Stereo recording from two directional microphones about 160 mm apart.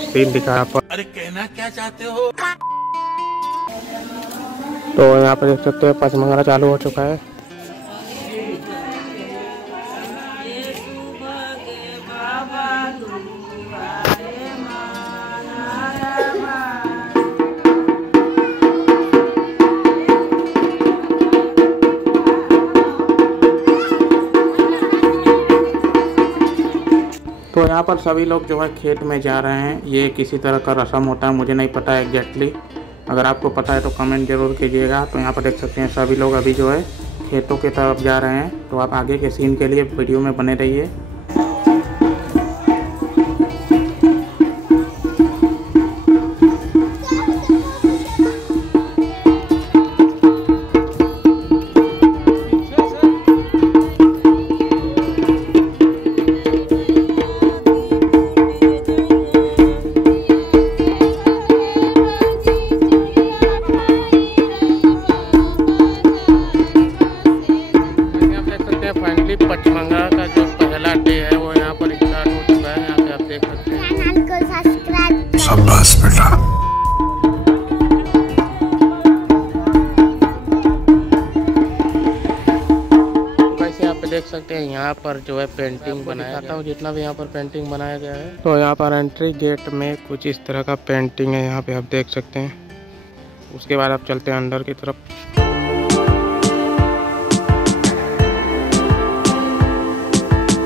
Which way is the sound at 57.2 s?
35° right (ahead or behind).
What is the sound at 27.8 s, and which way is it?
Speech, 30° right (ahead or behind).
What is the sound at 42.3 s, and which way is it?
Music, 40° left (ahead or behind).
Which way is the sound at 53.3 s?
Centre (ahead or behind).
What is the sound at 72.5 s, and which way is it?
Music, 45° left (ahead or behind).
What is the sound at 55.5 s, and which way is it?
Music, 50° right (ahead or behind).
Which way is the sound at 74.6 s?
90° left.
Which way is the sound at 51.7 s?
5° right (ahead or behind).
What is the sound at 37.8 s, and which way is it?
Speech, 25° right (ahead or behind).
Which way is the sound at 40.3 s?
20° right (ahead or behind).